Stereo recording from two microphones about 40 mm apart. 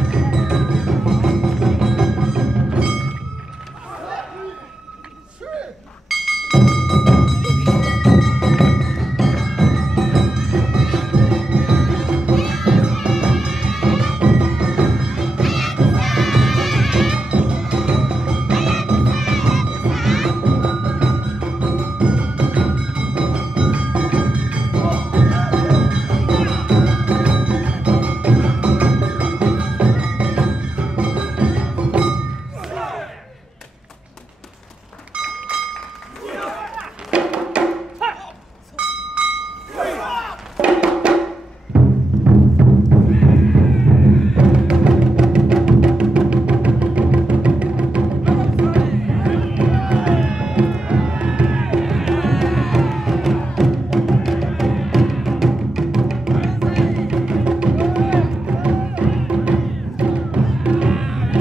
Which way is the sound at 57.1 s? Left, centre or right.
Centre.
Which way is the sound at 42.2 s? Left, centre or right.
Right.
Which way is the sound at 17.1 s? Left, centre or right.
Right.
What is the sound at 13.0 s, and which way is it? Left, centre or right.
Music, right.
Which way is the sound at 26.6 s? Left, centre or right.
Right.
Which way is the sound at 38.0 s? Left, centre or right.
Right.